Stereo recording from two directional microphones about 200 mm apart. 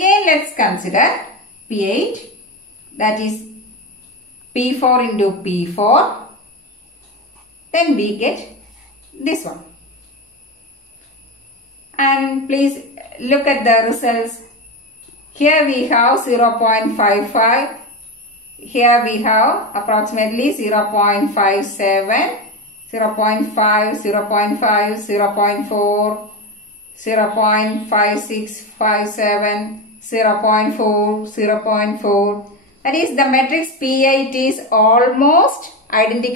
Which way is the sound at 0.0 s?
40° left (ahead or behind).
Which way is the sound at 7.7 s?
35° left (ahead or behind).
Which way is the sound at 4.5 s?
35° left (ahead or behind).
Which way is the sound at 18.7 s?
35° left (ahead or behind).